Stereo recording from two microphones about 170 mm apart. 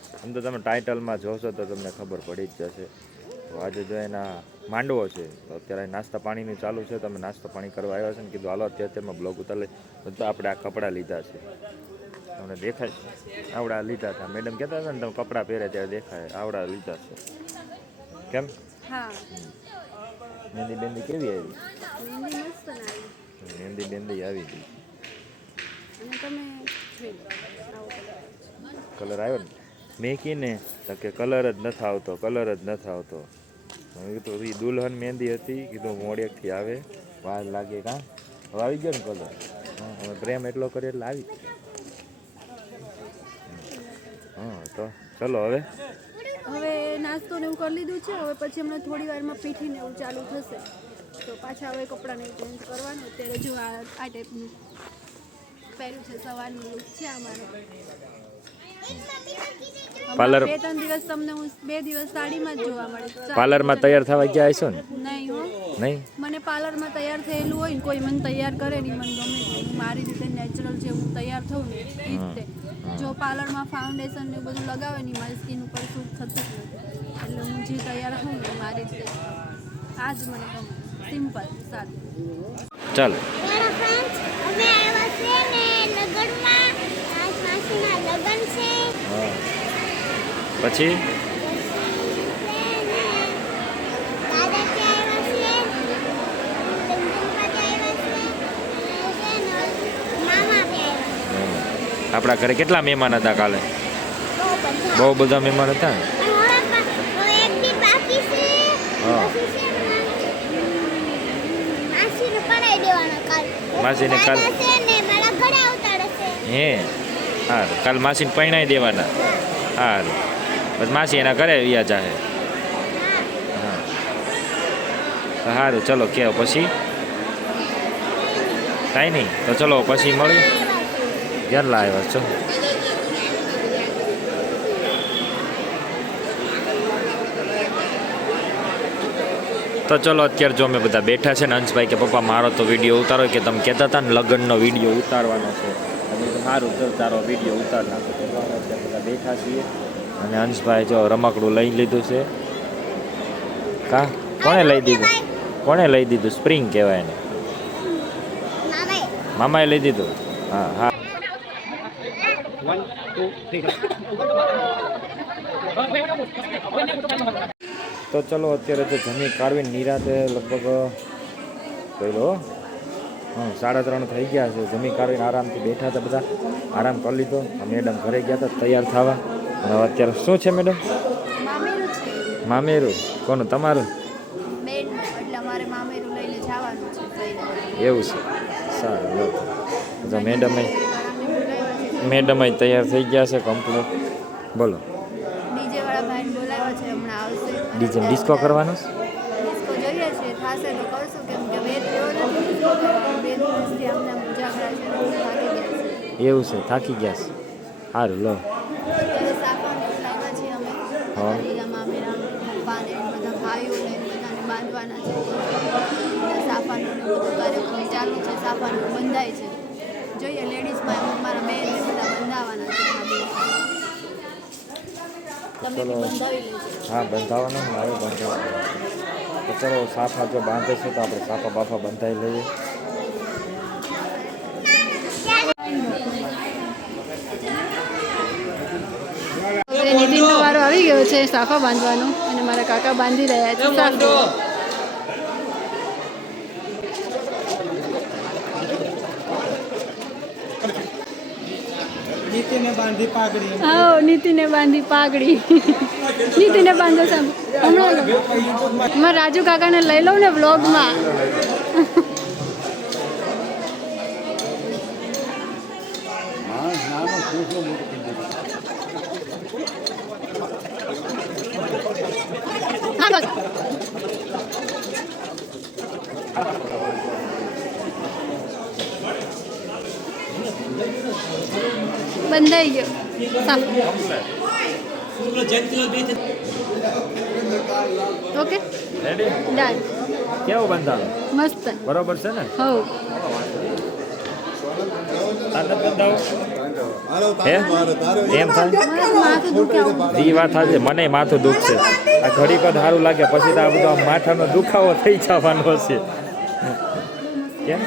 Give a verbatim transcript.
આમ તો તમે ટાઇટલમાં જોશો તો તમને ખબર પડી જ જશે. તો આજે જો એના માંડવો છે તો અત્યારે નાસ્તા પાણીનું ચાલુ છે. તમે નાસ્તા પાણી કરવા આવ્યા છે ને કીધું હાલો અત્યારે અત્યારમાં બ્લોગ ઉતાર લે. તો આપણે આ કપડાં લીધા છે, તમને દેખાય છે? આવડા લીધા હતા. મેડમ કહેતા હતા ને તમે કપડાં પહેરે ત્યારે દેખાય. આવડા લીધા છે. કેમ? હા. મહેંદી બેંદી કેવી આવી? મહેંદી મસ્ત આવી. મહેંદી બેંદી આવી ગઈ. અને તમે કલર આવ્યો ને? મેં કીને તો કે કલર જ નથી આવતો, કલર જ નથી આવતો. મેં કીધું એ દુલ્હન મહેંદી હતી, કીધું મોડેકથી આવે, વાર લાગે. કાં હવે આવી ગયો ને કલર? હા, અમે પ્રેમ એટલો કરીએ એટલે આવી. હા, તો ચલો હવે હવે નાસ્તો ને એવું કરી લીધું છે. હવે પછી હમણાં થોડી વારમાં પીઠીને એવું ચાલુ થશે. તો પાછા હવે કપડાને ચેન્જ કરવાનું. અત્યારે જો આ આ ટાઈપનું પહેર્યું છે, સવારનું લુક છે અમારે. પાર્લર બે ત્રણ દિવસ તમને હું બે દિવસ સાડીમાં જ જોવા મળે. પાર્લરમાં તૈયાર થવા ગયા આવીશો ને? નહીં હો, નહીં. મને પાર્લરમાં તૈયાર થયેલું હોય ને કોઈ મને તૈયાર કરે નહીં, મને ગમે નહીં. હું મારી રીતે નેચરલ જે હું તૈયાર થઉં ને એ રીતે. જો પાર્લરમાં ફાઉન્ડેશન ને બધું લગાવે ને મારી સ્કિન ઉપર સૂટ થતું જ નથી. એટલે હું જે તૈયાર થઉં ને મારી રીતે આ જ મને ગમે, સિમ્પલ સાદું. ચાલો પછી આપણા ઘરે કેટલા મહેમાન હતા કાલે? બહુ બધા મહેમાન હતા ને. માસીને કાલ હે હા કાલ માસીને પૈણાઈ દેવાના. સારું, બસ માસી એના ઘરે વ્યા જાહે. હા સારું, ચલો કે પછી કાંઈ નહીં. તો ચલો પછી મળી. કેટલા આવ્યા છો? તો ચલો અત્યારે જો અમે બધા બેઠા છે ને અંશભાઈ કે પપ્પા મારો તો વિડીયો ઉતારો, કે તમે કહેતા હતા ને લગ્નનો વિડીયો ઉતારવાનો છે. સારું તો તારો વિડીયો ઉતાર નાખો. તો અત્યારે બધા બેઠા છીએ અને અંશભાઈ જો રમકડું લઈ લીધું છે. કા કોણે લઈ દીધું? કોણે લઈ દીધું? સ્પ્રિંગ કહેવાય ને. મામાએ લઈ દીધું. હા હા. તો ચલો અત્યારે તો જમી કાઢવીને નિરાતે લગભગ જોઈ લો હા સાડા ત્રણ થઈ ગયા છે. જમી કાઢીને આરામથી બેઠા હતા, બધા આરામ કરી લીધો. મેડમ ઘરે ગયા હતા તૈયાર થવા. અને અત્યારે શું છે મેડમ? મામેરું. કોનું? તમારું? એવું છે. સારું લો. જો મેડમ મેડમ તૈયાર થઈ ગયા છે કમ્પ્લીટ. બોલો. ડીજે ડિસ્કો કરવાનો છે? એવું છે, થાકી ગયા છે. સારું લો. હા બંધાય છે. જોઈએ લેડીઝમાં મારા બેન બધા બંધાવાના છે. હા બંધાવાના મારે બંધાવાના. તો ચલો સાફા જો બાંધે છે તો આપણે સાફા બાફા બંધાઈ લઈએ. નિધિનનો વારો આવી ગયો છે સાફા બાંધવાનો અને મારા કાકા બાંધી રહ્યા છે સાફા. નીતિને બાંધી પાઘડી. હા નીતિને બાંધી પાઘડી. નીતિને બાંધો સાહેબ હમણાં મારા રાજુ કાકાને લઈ લઉં ને વ્લોગમાં. બંધાઈ ગયો. Okay done. કેવું બંધાવ? મસ્ત બરોબર છે ને? હો મને માથું દુખશે. આ ઘડીક જ સારું લાગે પછી તો આ બધો માથાનો દુખાવો થઈ જવાનો છે. કેમ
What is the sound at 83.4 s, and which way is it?
A child's voice, 30° left (ahead or behind).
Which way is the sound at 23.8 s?
5° right (ahead or behind).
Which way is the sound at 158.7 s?
5° left (ahead or behind).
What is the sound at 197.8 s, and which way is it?
Speech, centre (ahead or behind).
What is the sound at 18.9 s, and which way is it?
A woman's voice, 15° left (ahead or behind).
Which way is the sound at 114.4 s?
25° left (ahead or behind).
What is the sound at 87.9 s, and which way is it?
Speech, 35° left (ahead or behind).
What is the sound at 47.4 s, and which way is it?
Speech, 20° left (ahead or behind).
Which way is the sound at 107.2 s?
35° left (ahead or behind).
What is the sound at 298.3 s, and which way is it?
Speech, centre (ahead or behind).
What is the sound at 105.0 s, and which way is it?
Speech, centre (ahead or behind).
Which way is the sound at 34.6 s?
Centre (ahead or behind).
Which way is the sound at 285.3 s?
50° left (ahead or behind).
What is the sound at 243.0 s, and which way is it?
Speech, 5° right (ahead or behind).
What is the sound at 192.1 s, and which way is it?
Speech, 5° left (ahead or behind).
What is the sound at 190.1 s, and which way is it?
Speech, centre (ahead or behind).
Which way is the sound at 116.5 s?
Centre (ahead or behind).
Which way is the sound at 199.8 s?
5° left (ahead or behind).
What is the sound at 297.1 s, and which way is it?
A man's voice, 45° right (ahead or behind).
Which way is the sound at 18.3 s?
Centre (ahead or behind).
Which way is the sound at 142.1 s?
Centre (ahead or behind).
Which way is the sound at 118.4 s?
Centre (ahead or behind).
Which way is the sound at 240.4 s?
Centre (ahead or behind).